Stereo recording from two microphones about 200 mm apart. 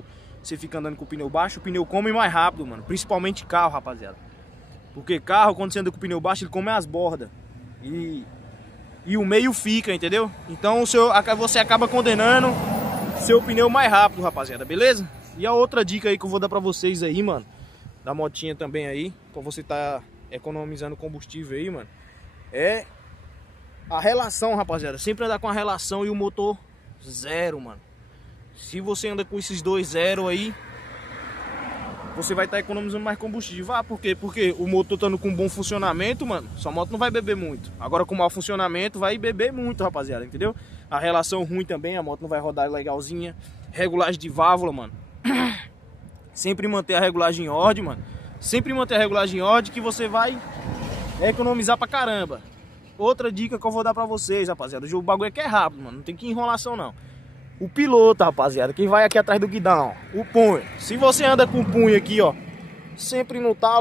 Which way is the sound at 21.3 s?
10° left (ahead or behind).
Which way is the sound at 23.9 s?
15° left (ahead or behind).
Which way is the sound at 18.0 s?
5° right (ahead or behind).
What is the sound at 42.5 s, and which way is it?
Speech, 15° left (ahead or behind).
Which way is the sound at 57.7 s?
5° right (ahead or behind).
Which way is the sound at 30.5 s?
60° left (ahead or behind).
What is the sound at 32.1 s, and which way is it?
A man's voice, 10° left (ahead or behind).